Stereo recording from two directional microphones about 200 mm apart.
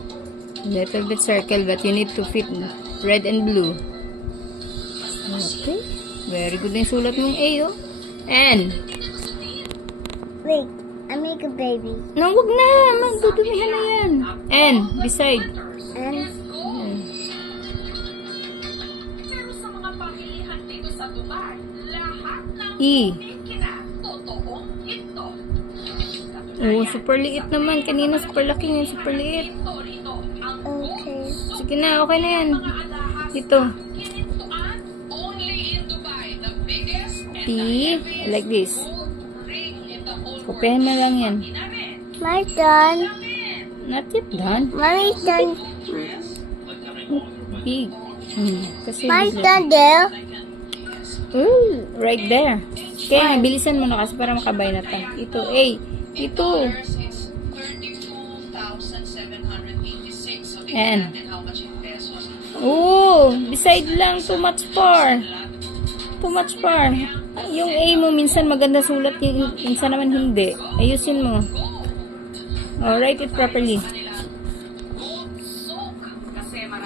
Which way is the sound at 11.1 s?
15° left (ahead or behind).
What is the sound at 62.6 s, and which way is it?
A woman's voice, 35° left (ahead or behind).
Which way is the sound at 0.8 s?
45° left (ahead or behind).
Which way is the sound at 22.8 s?
40° left (ahead or behind).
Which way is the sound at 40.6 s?
35° left (ahead or behind).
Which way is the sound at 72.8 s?
35° left (ahead or behind).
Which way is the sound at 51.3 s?
30° left (ahead or behind).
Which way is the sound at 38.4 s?
35° left (ahead or behind).